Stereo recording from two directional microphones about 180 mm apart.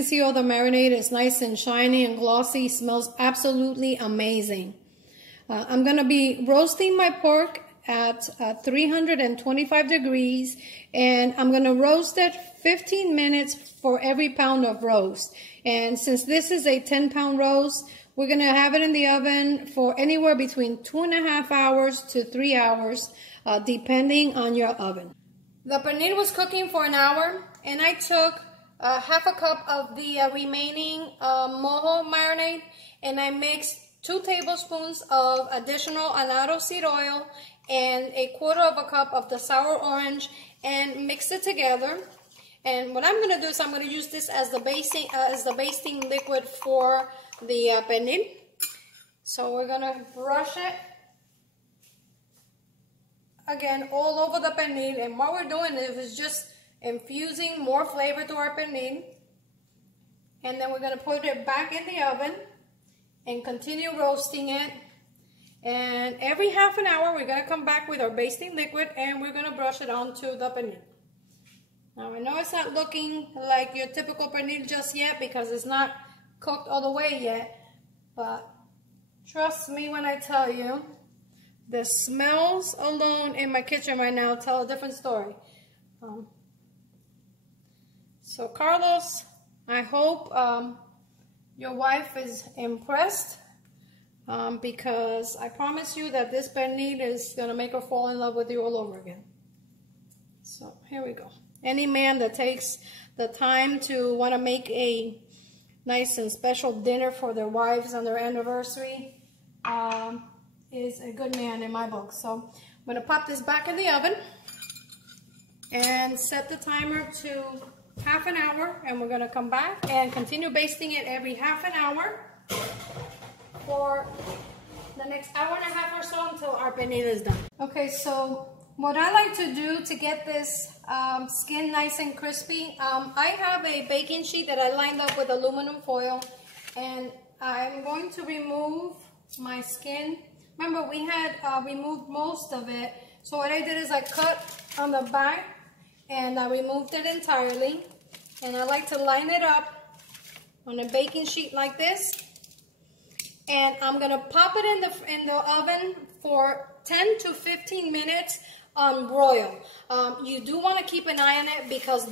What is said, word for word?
See all the marinade is nice and shiny and glossy. Smells absolutely amazing. Uh, I'm going to be roasting my pork at uh, three hundred twenty-five degrees, and I'm going to roast it fifteen minutes for every pound of roast. And since this is a ten pound roast, we're going to have it in the oven for anywhere between two and a half hours to three hours, uh, depending on your oven. The paneer was cooking for an hour, and I took Uh, half a cup of the uh, remaining uh, mojo marinade, and I mixed two tablespoons of additional annatto seed oil and a quarter of a cup of the sour orange, and mixed it together. And what I'm going to do is I'm going to use this as the basting uh, as the basting liquid for the uh, paneer. So we're going to brush it again all over the paneer, and what we're doing is just infusing more flavor to our paneer. And then we're going to put it back in the oven and continue roasting it. And every half an hour we're going to come back with our basting liquid, and we're going to brush it onto the paneer. Now I know it's not looking like your typical paneer just yet because it's not cooked all the way yet, but trust me when I tell you, the smells alone in my kitchen right now tell a different story. Um, So Carlos, I hope um, your wife is impressed um, because I promise you that this paneer is going to make her fall in love with you all over again. So here we go. Any man that takes the time to want to make a nice and special dinner for their wives on their anniversary um, is a good man in my book. So I'm going to pop this back in the oven and set the timer to half an hour, and we're going to come back and continue basting it every half an hour for the next hour and a half or so until our paneer is done. Okay, so what I like to do to get this um, skin nice and crispy, um, I have a baking sheet that I lined up with aluminum foil, and I'm going to remove my skin. Remember, we had uh, removed most of it, so what I did is I cut on the back and I removed it entirely. And I like to line it up on a baking sheet like this. And I'm gonna pop it in the in the oven for ten to fifteen minutes on broil. Um, you do want to keep an eye on it because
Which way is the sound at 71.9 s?
35° right (ahead or behind).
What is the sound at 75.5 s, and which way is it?
A woman's voice, 25° right (ahead or behind).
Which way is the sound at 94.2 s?
40° right (ahead or behind).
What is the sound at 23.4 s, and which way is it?
A woman's voice, 45° right (ahead or behind).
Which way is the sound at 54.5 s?
20° right (ahead or behind).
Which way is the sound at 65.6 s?
25° right (ahead or behind).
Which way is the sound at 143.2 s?
10° right (ahead or behind).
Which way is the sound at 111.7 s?
Centre (ahead or behind).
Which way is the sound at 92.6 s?
15° right (ahead or behind).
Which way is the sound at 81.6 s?
45° right (ahead or behind).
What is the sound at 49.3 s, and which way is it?
A woman's voice, 45° right (ahead or behind).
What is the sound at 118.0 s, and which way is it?
A woman's voice, 60° right (ahead or behind).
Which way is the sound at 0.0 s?
45° right (ahead or behind).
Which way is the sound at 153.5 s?
45° right (ahead or behind).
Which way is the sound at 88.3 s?
35° right (ahead or behind).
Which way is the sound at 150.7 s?
35° right (ahead or behind).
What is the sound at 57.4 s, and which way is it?
A woman's voice, 20° right (ahead or behind).